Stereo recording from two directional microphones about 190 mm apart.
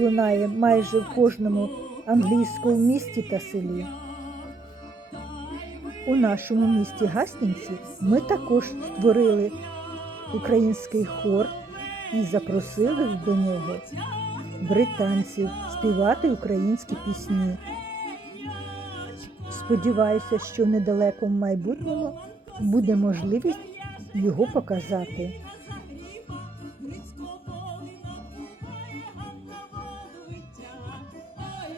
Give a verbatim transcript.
лунає майже в кожному англійському місті та селі. У нашому місті Гастінгсі ми також створили український хор і запросили до нього британців співати українські пісні. Сподіваюся, що в недалекому майбутньому буде можливість його показати.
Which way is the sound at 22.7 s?
10° right (ahead or behind).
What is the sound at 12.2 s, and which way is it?
Speech, 15° right (ahead or behind).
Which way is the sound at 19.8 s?
15° right (ahead or behind).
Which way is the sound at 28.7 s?
30° left (ahead or behind).